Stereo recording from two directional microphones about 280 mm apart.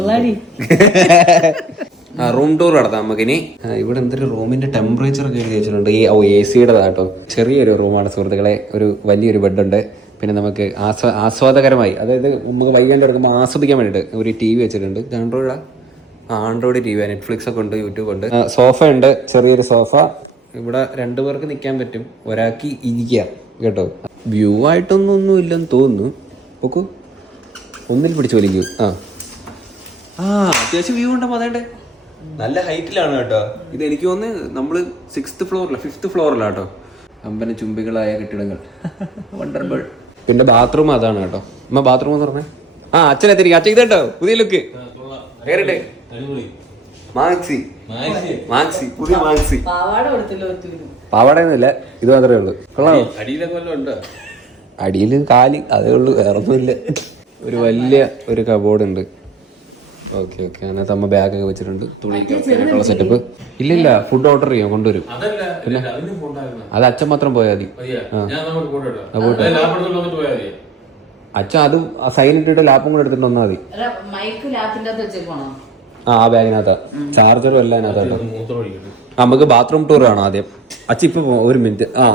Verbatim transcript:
Room tour നടത്താം നമുക്കിനി. ഇവിടെ എന്തൊരു റൂമിന്റെ ടെമ്പറേച്ചർ ഒക്കെ എഴുതി വെച്ചിട്ടുണ്ട്. ഈ ഓ എ സിയുടെ കേട്ടോ. ചെറിയൊരു റൂമാണ് സുഹൃത്തുക്കളെ. ഒരു വലിയൊരു ബെഡുണ്ട്. പിന്നെ നമുക്ക് ആസ്വാ ആസ്വാദകരമായി അതായത് നമുക്ക് വൈകാണ്ട് എടുക്കുമ്പോൾ ആസ്വദിക്കാൻ വേണ്ടിയിട്ട് ഒരു ടി വി വെച്ചിട്ടുണ്ട്. ആൻഡ്രോയിഡാ ആൻഡ്രോയിഡ് ടി വി, നെറ്റ്ഫ്ലിക്സ് ഒക്കെ ഉണ്ട്, യൂട്യൂബ് ഉണ്ട്. സോഫ ഉണ്ട്, ചെറിയൊരു സോഫ. ഇവിടെ രണ്ടു പേർക്ക് നിൽക്കാൻ പറ്റും, ഒരാൾക്ക് ഇരിക്കാം കേട്ടോ. വ്യൂ ആയിട്ടൊന്നും ഒന്നും ഇല്ലെന്ന് തോന്നുന്നു. നോക്കൂ, ഒന്നിൽ പിടിച്ചു വലിക്കൂ. ആ ആ അത്യാവശ്യം വ്യൂ ഉണ്ടോ? അതേണ്ടേ നല്ല ഹൈറ്റിലാണ് കേട്ടോ. ഇത് എനിക്ക് തോന്നുന്നു നമ്മള് സിക്സ്ത് ഫ്ലോറില ഫിഫ്ത് ഫ്ലോറിലാ കേട്ടോ. അമ്പന ചുംബികളായ കെട്ടിടങ്ങൾ. വണ്ടർബിൾ. പിന്നെ ബാത്റൂം അതാണ് കേട്ടോ. അമ്മ ബാത്റൂം എന്ന് പറഞ്ഞേ. ആ അച്ഛനെ തിരികെ അച്ഛൻ ഇതേട്ടോ പുതിയ ലുക്ക് കേറിട്ടെ. മാക്സി മാക്സി പുതിയ മാക്സി. പാവാടയൊന്നുമില്ല, ഇത് മാത്രമേ ഉള്ളൂ. കൊള്ളാമോ? അടിയിൽ കാലി അതേ ഉള്ളൂ, വേറൊന്നുമില്ല. ഒരു വലിയ ഒരു കബോർഡ് ഉണ്ട്. Okay okay. അതിനകത്ത് അമ്മ ബാഗൊക്കെ വെച്ചിട്ടുണ്ട്, തുണിക്കുള്ള സെറ്റപ്പ്. ഇല്ലില്ല, ഫുഡ് ഓർഡർ ചെയ്യാം, കൊണ്ടുവരും. പിന്നെ അത് അച്ഛൻ മാത്രം പോയാൽ മതി. അച്ഛൻ അത് സൈൻ ഇട്ടിട്ട് ലാപ്പും കൂടെ എടുത്തിട്ട് വന്നാൽ മതി. ആ ആ ബാഗിനകത്താ, ചാർജറും എല്ലാം അതിനകത്താട്ടോ. നമുക്ക് ബാത്റൂം ടൂർ ആണോ ആദ്യം? അച്ഛൻ ഇപ്പൊ ഒരു മിനിറ്റ്. ആ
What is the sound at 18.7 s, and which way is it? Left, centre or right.
Speech, right.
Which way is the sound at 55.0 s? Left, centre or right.
Right.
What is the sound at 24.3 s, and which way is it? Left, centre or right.
Speech, right.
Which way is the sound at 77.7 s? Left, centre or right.
Right.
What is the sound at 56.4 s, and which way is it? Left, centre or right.
A man's voice, right.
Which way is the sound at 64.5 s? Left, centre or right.
Right.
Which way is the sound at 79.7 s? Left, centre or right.
Right.